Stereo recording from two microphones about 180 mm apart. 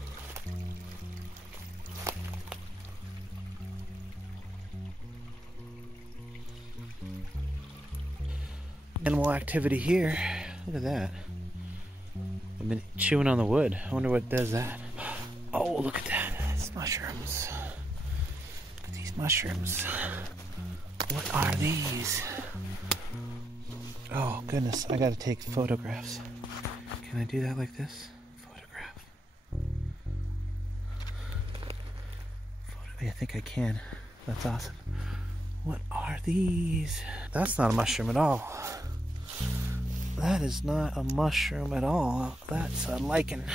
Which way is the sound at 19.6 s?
15° right (ahead or behind).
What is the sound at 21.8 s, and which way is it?
Music, 15° right (ahead or behind).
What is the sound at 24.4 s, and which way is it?
Speech, 20° right (ahead or behind).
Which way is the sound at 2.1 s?
15° right (ahead or behind).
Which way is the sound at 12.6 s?
5° right (ahead or behind).